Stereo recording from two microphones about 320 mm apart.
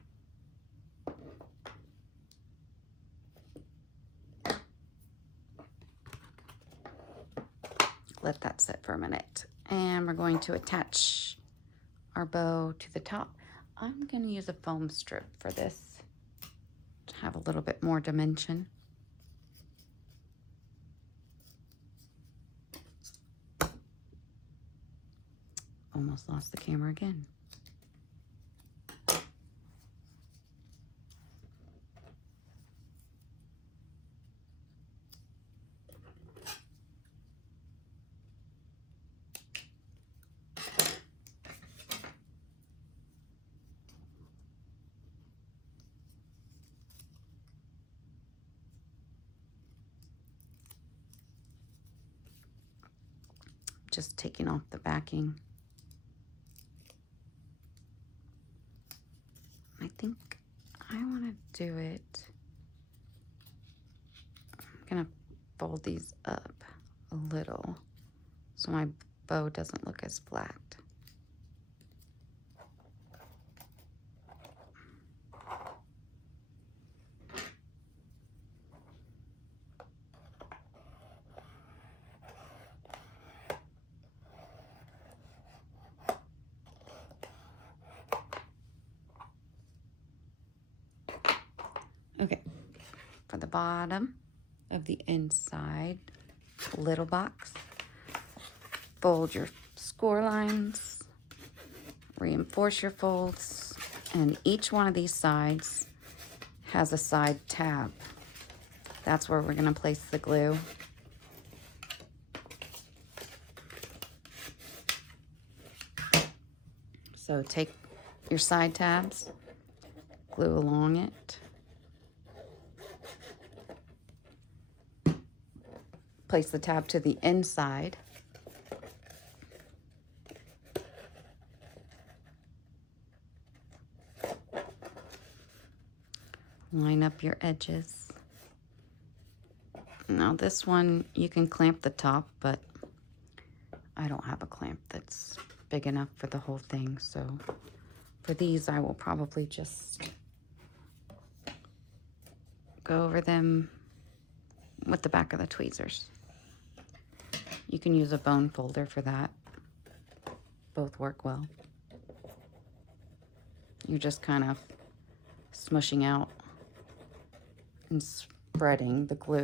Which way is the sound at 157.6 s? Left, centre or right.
Centre.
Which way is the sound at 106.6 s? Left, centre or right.
Centre.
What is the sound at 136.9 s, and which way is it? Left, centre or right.
Speech, centre.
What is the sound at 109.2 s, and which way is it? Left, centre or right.
A woman's voice, centre.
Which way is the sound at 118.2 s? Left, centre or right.
Centre.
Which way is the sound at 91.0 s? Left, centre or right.
Centre.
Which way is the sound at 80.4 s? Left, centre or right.
Centre.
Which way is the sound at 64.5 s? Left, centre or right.
Centre.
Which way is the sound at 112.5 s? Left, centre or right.
Centre.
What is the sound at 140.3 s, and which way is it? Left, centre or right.
Speech, left.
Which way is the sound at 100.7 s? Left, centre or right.
Centre.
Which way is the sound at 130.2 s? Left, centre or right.
Centre.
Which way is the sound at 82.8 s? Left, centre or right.
Centre.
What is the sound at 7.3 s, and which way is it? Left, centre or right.
A woman's voice, centre.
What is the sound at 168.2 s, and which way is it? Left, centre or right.
Speech, centre.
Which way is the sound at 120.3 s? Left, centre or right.
Centre.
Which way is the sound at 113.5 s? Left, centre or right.
Centre.